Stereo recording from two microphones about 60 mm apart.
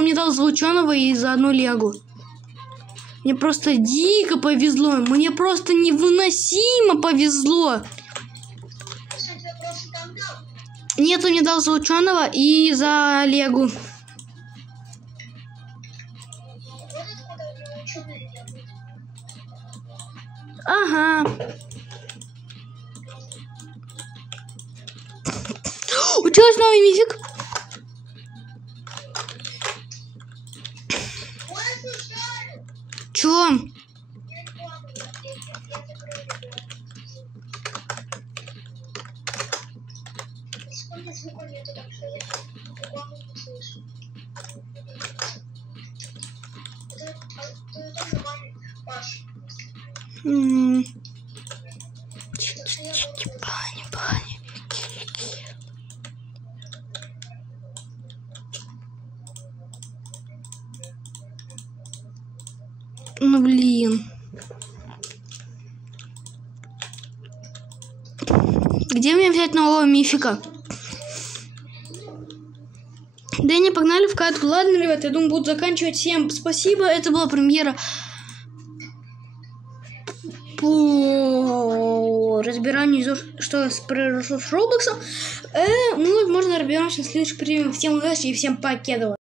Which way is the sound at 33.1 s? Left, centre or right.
Centre.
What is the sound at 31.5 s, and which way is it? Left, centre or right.
Hands, left.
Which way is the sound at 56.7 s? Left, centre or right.
Left.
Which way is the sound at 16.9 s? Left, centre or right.
Left.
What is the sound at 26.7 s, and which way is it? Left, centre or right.
Speech, centre.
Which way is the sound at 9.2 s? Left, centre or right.
Left.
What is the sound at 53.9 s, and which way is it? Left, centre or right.
Whispering, left.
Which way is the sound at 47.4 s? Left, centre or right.
Left.